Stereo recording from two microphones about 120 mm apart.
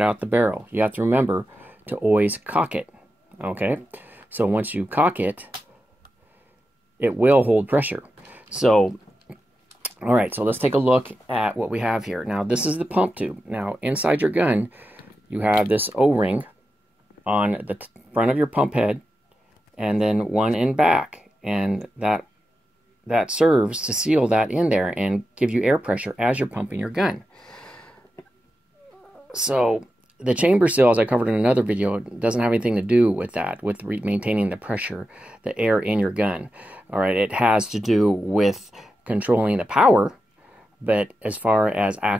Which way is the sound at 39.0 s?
15° right (ahead or behind).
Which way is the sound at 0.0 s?
10° right (ahead or behind).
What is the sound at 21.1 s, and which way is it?
Speech, 5° right (ahead or behind).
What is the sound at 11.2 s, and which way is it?
Speech, 5° right (ahead or behind).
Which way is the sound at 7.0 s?
15° right (ahead or behind).